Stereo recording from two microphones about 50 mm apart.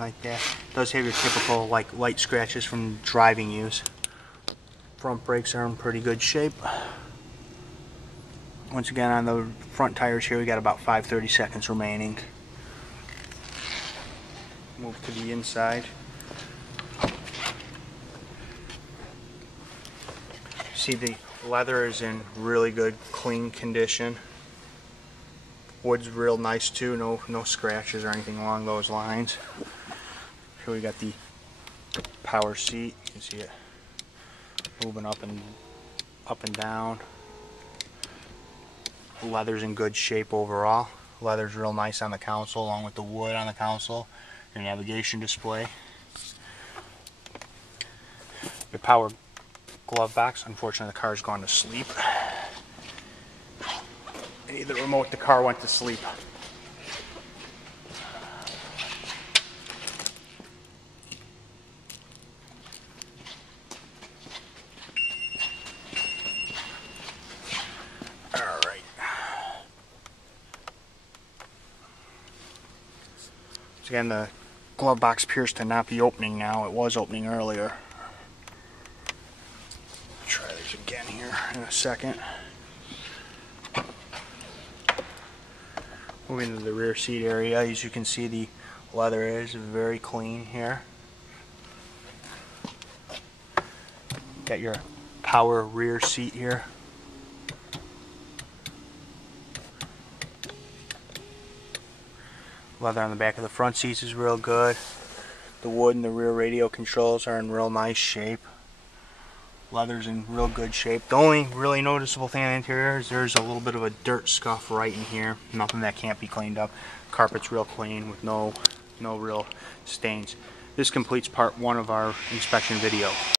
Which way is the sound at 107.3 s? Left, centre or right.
Centre.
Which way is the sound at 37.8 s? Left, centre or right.
Centre.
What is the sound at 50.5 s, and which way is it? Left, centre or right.
Speech, left.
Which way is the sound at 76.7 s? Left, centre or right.
Left.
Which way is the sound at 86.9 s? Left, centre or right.
Centre.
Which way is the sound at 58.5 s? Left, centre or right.
Centre.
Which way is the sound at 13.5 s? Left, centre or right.
Centre.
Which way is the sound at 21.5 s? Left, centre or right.
Centre.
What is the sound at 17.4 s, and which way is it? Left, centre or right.
Zipper, left.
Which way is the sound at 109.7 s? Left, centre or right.
Centre.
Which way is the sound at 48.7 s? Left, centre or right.
Centre.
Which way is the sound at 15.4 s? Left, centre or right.
Centre.